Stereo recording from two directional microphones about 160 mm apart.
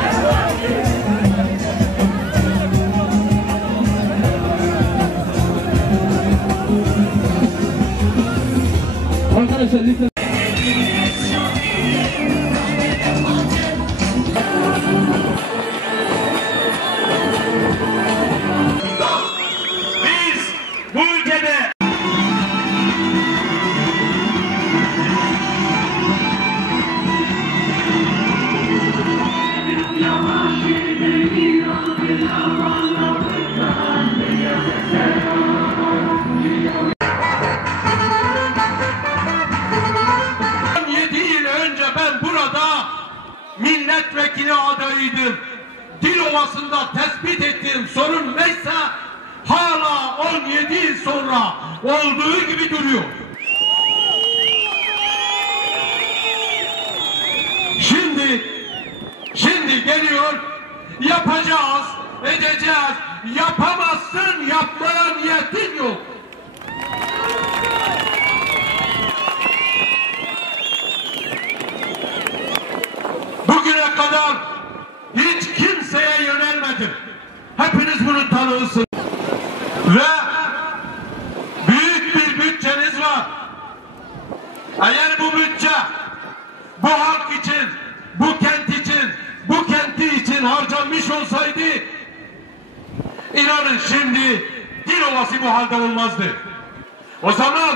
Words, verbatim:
Arkadaşlar lütfen. Biz bu ülkede milletvekili adayıydım. Dilovası'nda tespit ettiğim sorun neyse hala on yedi yıl sonra olduğu gibi duruyor. Şimdi şimdi geliyor, yapacağız, edeceğiz, yapamazsın, yapmaya niyetin yok. Bugüne kadar hiç kimseye yönelmedim. Hepiniz bunu tanıyorsunuz. Ve büyük bir bütçeniz var. Eğer bu bütçe bu halk için, bu kent için, bu kenti için harcanmış olsaydı, inanın şimdi Dilovası bu halde olmazdı. O zaman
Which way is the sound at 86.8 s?
40° left (ahead or behind).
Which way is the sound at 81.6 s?
40° left (ahead or behind).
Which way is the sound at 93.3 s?
40° left (ahead or behind).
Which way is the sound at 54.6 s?
25° right (ahead or behind).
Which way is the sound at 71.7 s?
25° right (ahead or behind).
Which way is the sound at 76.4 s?
20° left (ahead or behind).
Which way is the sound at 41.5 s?
40° left (ahead or behind).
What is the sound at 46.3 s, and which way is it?
A man's voice, 40° left (ahead or behind).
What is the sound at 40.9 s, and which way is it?
Music, 40° left (ahead or behind).